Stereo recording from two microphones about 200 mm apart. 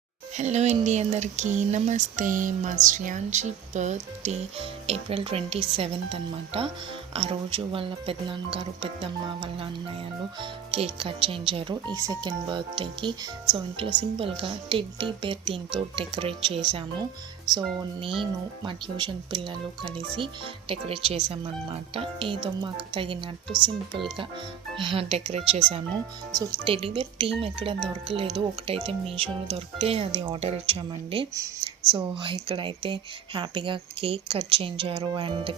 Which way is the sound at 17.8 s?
25° right (ahead or behind).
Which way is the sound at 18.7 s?
25° right (ahead or behind).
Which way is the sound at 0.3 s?
35° right (ahead or behind).